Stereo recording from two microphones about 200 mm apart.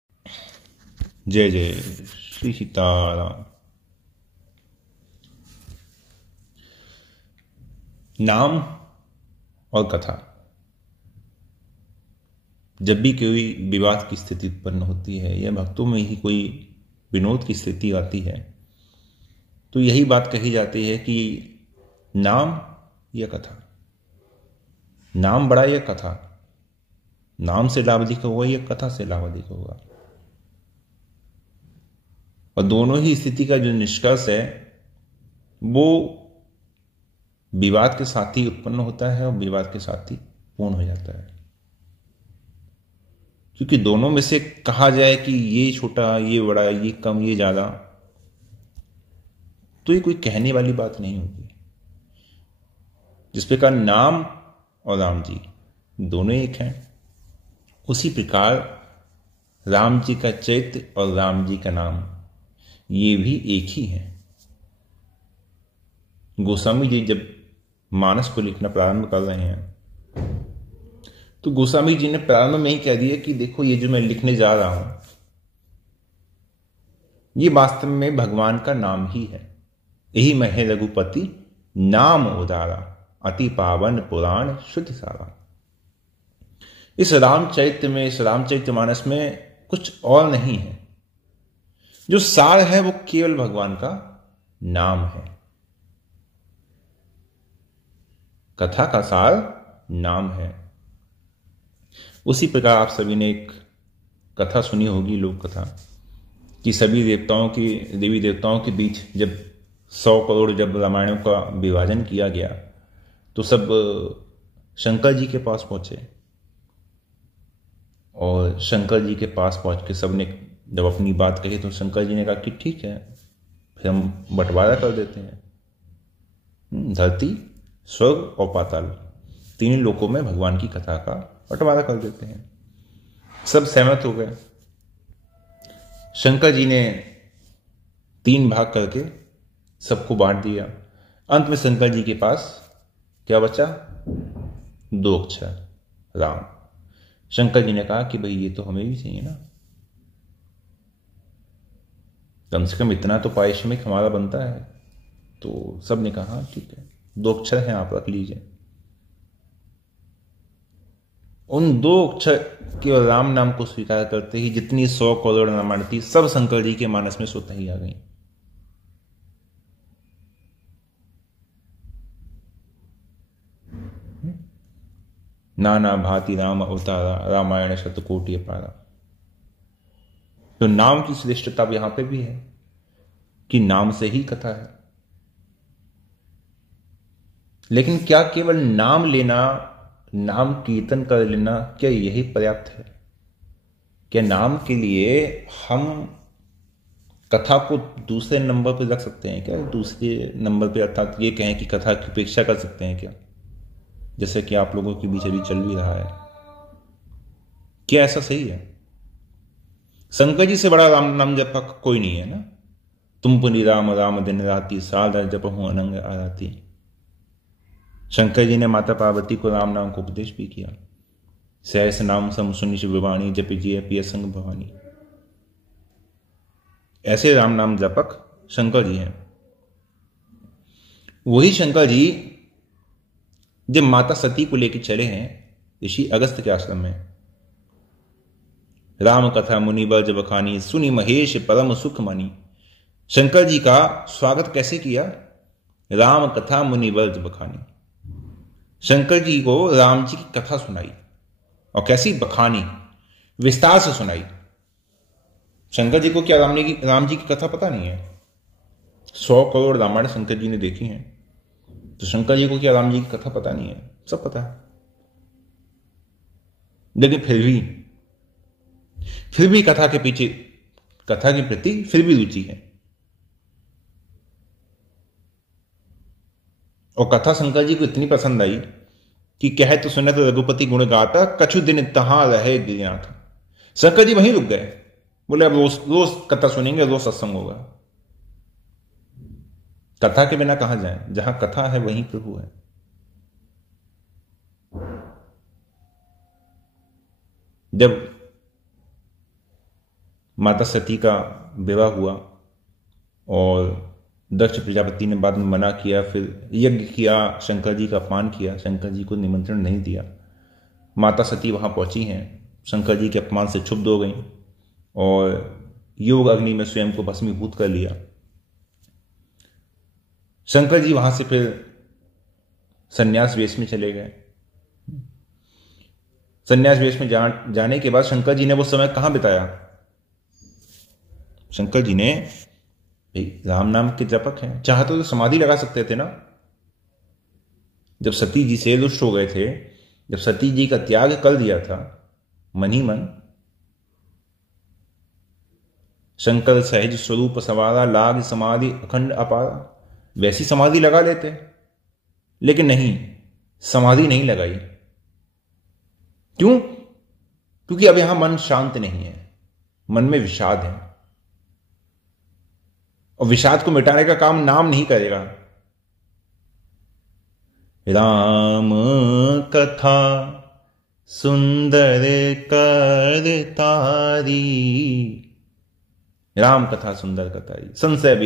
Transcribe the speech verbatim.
जय जय श्री सीताराम। नाम और कथा। जब भी कोई विवाद की स्थिति उत्पन्न होती है या भक्तों में ही कोई विनोद की स्थिति आती है तो यही बात कही जाती है कि नाम या कथा, नाम बड़ा या कथा, नाम से लाभ अधिक होगा या कथा से लाभ अधिक होगा। और दोनों ही स्थिति का जो निष्कर्ष है वो विवाद के साथ ही उत्पन्न होता है और विवाद के साथ ही पूर्ण हो जाता है। क्योंकि दोनों में से कहा जाए कि ये छोटा, ये बड़ा, ये कम, ये ज्यादा, तो ये कोई कहने वाली बात नहीं होगी। जिस प्रकार नाम और राम जी दोनों एक हैं, उसी प्रकार राम जी का चरित्र और राम जी का नाम ये भी एक ही है। गोस्वामी जी जब मानस को लिखना प्रारंभ कर रहे हैं तो गोस्वामी जी ने प्रारंभ में ही कह दिया कि देखो ये जो मैं लिखने जा रहा हूं ये वास्तव में भगवान का नाम ही है। यही मैं है रघुपति नाम उदारा, अति पावन पुराण शुद्ध सारा। इस रामचरित्र में, इस रामचरितमानस में कुछ और नहीं है। जो सार है वो केवल भगवान का नाम है। कथा का सार नाम है। उसी प्रकार आप सभी ने एक कथा सुनी होगी, लोक कथा, कि सभी देवताओं की देवी देवताओं के बीच जब सौ करोड़ जब रामायणों का विभाजन किया गया तो सब शंकर जी के पास पहुंचे और शंकर जी के पास पहुंच के सबने जब अपनी बात कही तो शंकर जी ने कहा कि ठीक है, फिर हम बंटवारा कर देते हैं। धरती, स्वर्ग और पाताल, तीन लोकों में भगवान की कथा का बंटवारा कर देते हैं। सब सहमत हो गए। शंकर जी ने तीन भाग करके सबको बांट दिया। अंत में शंकर जी के पास क्या बचा? दो अक्षर, राम। शंकर जी ने कहा कि भाई ये तो हमें भी चाहिए ना, कम से कम इतना तो पारिश्रमिक हमारा बनता है। तो सब ने कहा ठीक है, दो अक्षर हैं, आप रख लीजिए। उन दो अक्षर केवल राम नाम को स्वीकार करते ही जितनी सौ करोड़ रामायण थी सब शंकर जी के मानस में स्वतः ही आ गई। नाना भांति राम अवतारा, रामायण शतकोटि अपारा। तो नाम की श्रेष्ठता यहां पे भी है कि नाम से ही कथा है। लेकिन क्या केवल नाम लेना, नाम कीर्तन कर लेना, क्या यही पर्याप्त है? क्या नाम के लिए हम कथा को दूसरे नंबर पे रख सकते हैं क्या? दूसरे नंबर पे अर्थात ये कहें कि कथा की उपेक्षा कर सकते हैं क्या, जैसे कि आप लोगों के बीच अभी चल भी रहा है? क्या ऐसा सही है? शंकर जी से बड़ा राम नाम जपा कोई नहीं है ना। तुम पुनि राम राम दिन राती, सादा जप हूं अनंग आराती। शंकर जी ने माता पार्वती को राम नाम को उपदेश भी किया। सहस नाम सम सुनिश विवाणी, जप जिय पिय संग भवानी। ऐसे राम नाम जपक शंकर जी हैं। वही शंकर जी जब माता सती को लेकर चले हैं ऋषि अगस्त के आश्रम में, राम कथा मुनिबर जब खानी, सुनी महेश परम सुख मानी। शंकर जी का स्वागत कैसे किया? राम कथा मुनिबर जब खानी। शंकर जी को राम जी की कथा सुनाई, और कैसी? बखानी, विस्तार से सुनाई। शंकर जी को क्या राम की राम जी की कथा पता नहीं है? सौ करोड़ रामायण शंकर जी ने देखी हैं, तो शंकर जी को क्या राम जी की कथा पता नहीं है? सब पता है। लेकिन फिर भी फिर भी कथा के पीछे, कथा के प्रति फिर भी रुचि है। और कथा शंकर जी को इतनी पसंद आई कि कहे तो सुने तो रघुपति गुण गाता, कछु दिन तहां रहे गिरनाथ। शंकर जी वहीं रुक गए, बोले अब रोज रोज कथा सुनेंगे, रोज सत्संग होगा। कथा के बिना कहां जाएं? जहां कथा है वहीं प्रभु है। जब माता सती का विवाह हुआ और दक्ष प्रजापति ने बाद में मना किया, फिर यज्ञ किया, शंकर जी का अपमान किया, शंकर जी को निमंत्रण नहीं दिया। माता सती वहां पहुंची हैं, शंकर जी के अपमान से क्षुब्ध हो गई और योग अग्नि में स्वयं को भस्मीभूत कर लिया। शंकर जी वहां से फिर संन्यास वेश में चले गए। संन्यास वेश में जा, जाने के बाद शंकर जी ने वो समय कहां बिताया? शंकर जी ने, राम नाम के जपक हैं, चाहते तो समाधि लगा सकते थे ना। जब सती जी से रुष्ट हो गए थे, जब सती जी का त्याग कर दिया था मन ही मन, शंकर सहज स्वरूप सवारा, लाग समाधि अखंड अपारा, वैसी समाधि लगा लेते। लेकिन नहीं, समाधि नहीं लगाई। क्यों? क्योंकि अब यहां मन शांत नहीं है, मन में विषाद है, और विषाद को मिटाने का काम नाम नहीं करेगा। राम कथा सुंदर कर तारी, राम कथा सुंदर कतारी, संशय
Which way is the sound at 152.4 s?
25° right (ahead or behind).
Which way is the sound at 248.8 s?
30° right (ahead or behind).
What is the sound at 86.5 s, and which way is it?
Speech, 30° right (ahead or behind).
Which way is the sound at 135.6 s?
25° right (ahead or behind).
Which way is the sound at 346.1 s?
25° right (ahead or behind).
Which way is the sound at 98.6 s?
30° right (ahead or behind).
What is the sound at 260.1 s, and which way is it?
A man's voice, 30° right (ahead or behind).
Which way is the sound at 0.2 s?
30° right (ahead or behind).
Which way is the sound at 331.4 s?
30° right (ahead or behind).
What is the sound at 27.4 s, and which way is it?
Speech, 25° right (ahead or behind).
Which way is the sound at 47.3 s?
30° right (ahead or behind).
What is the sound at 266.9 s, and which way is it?
A man's voice, 30° right (ahead or behind).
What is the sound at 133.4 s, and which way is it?
Speech, 25° right (ahead or behind).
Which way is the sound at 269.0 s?
30° right (ahead or behind).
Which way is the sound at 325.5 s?
25° right (ahead or behind).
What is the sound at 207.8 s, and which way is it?
Speech, 30° right (ahead or behind).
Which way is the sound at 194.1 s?
25° right (ahead or behind).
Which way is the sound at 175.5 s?
25° right (ahead or behind).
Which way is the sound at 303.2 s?
25° right (ahead or behind).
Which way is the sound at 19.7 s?
25° right (ahead or behind).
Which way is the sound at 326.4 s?
25° right (ahead or behind).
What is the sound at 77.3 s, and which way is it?
Speech, 25° right (ahead or behind).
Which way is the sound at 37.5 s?
25° right (ahead or behind).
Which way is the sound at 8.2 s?
30° right (ahead or behind).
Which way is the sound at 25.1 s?
25° right (ahead or behind).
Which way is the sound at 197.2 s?
30° right (ahead or behind).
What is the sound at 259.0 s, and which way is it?
A man's voice, 30° right (ahead or behind).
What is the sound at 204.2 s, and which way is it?
Speech, 30° right (ahead or behind).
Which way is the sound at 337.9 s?
25° right (ahead or behind).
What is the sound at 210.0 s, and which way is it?
Speech, 30° right (ahead or behind).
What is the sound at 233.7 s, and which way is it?
Speech, 30° right (ahead or behind).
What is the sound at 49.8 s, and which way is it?
Speech, 25° right (ahead or behind).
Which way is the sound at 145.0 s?
25° right (ahead or behind).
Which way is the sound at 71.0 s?
30° right (ahead or behind).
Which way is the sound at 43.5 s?
25° right (ahead or behind).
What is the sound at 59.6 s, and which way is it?
A man's voice, 25° right (ahead or behind).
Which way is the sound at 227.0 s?
30° right (ahead or behind).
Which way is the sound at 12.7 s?
25° right (ahead or behind).